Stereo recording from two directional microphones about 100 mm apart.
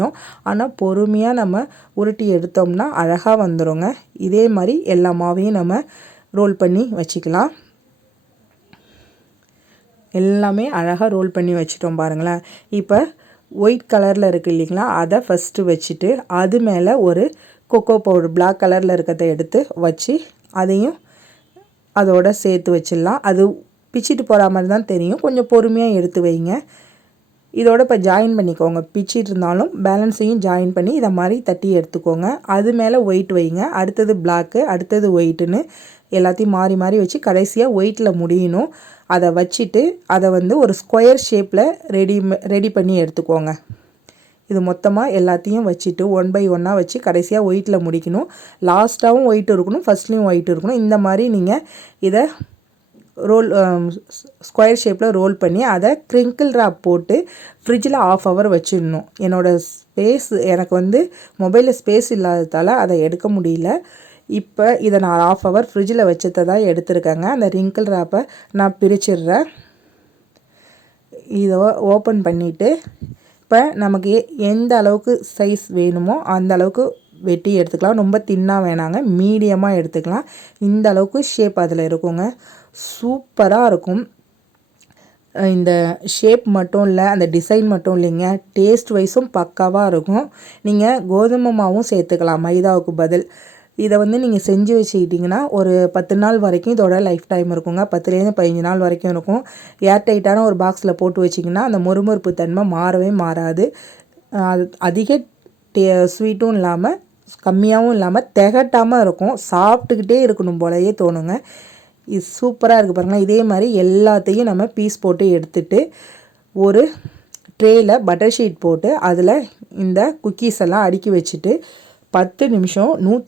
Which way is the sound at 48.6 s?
45° right (ahead or behind).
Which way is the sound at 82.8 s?
30° right (ahead or behind).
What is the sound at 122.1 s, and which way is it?
Speech, 55° right (ahead or behind).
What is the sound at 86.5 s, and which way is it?
Speech, 25° right (ahead or behind).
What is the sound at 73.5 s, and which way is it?
A woman's voice, 30° right (ahead or behind).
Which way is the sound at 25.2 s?
10° right (ahead or behind).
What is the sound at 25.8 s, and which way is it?
Speech, 30° right (ahead or behind).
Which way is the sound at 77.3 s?
45° right (ahead or behind).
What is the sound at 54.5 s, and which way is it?
Speech, 30° right (ahead or behind).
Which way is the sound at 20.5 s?
25° right (ahead or behind).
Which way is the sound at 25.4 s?
20° right (ahead or behind).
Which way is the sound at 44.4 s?
30° right (ahead or behind).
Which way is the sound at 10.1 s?
20° right (ahead or behind).